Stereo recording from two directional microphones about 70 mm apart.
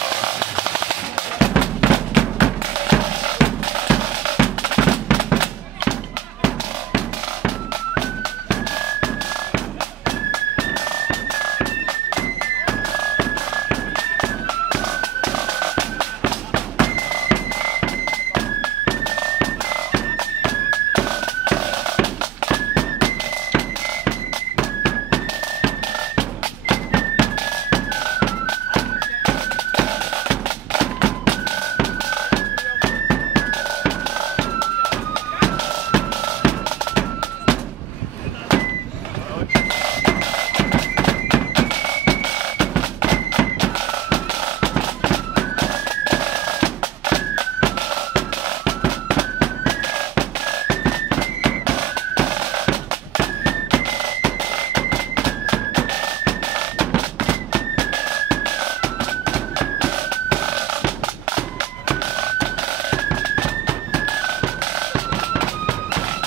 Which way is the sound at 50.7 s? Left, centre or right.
Centre.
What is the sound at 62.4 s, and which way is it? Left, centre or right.
Music, right.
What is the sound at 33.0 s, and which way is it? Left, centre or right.
Music, centre.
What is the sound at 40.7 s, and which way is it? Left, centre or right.
Music, right.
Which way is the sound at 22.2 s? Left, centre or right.
Right.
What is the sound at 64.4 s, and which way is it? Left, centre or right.
Drum, right.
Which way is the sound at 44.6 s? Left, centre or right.
Right.